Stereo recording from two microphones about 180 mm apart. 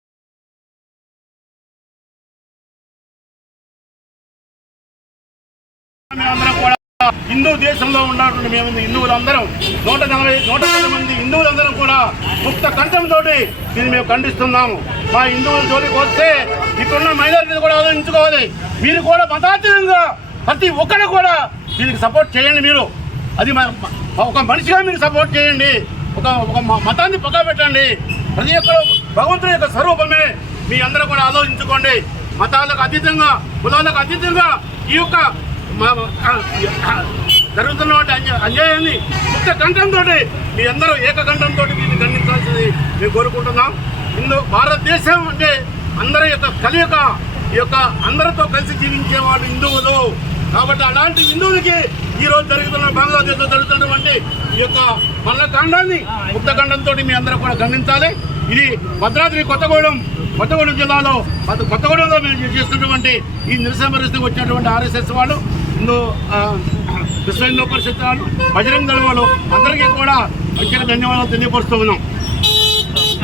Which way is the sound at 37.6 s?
5° left (ahead or behind).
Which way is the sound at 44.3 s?
10° left (ahead or behind).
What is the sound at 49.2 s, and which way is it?
Speech, 25° left (ahead or behind).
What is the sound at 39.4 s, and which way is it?
A man's voice, 10° left (ahead or behind).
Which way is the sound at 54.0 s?
30° left (ahead or behind).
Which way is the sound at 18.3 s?
Centre (ahead or behind).